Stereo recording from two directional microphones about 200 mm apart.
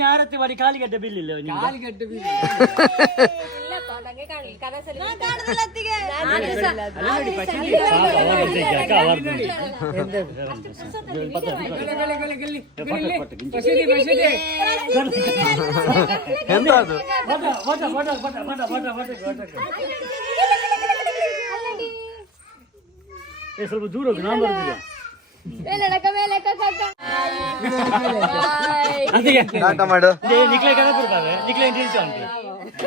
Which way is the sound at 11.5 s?
55° right (ahead or behind).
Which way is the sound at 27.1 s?
Centre (ahead or behind).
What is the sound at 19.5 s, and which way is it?
Speech, 50° right (ahead or behind).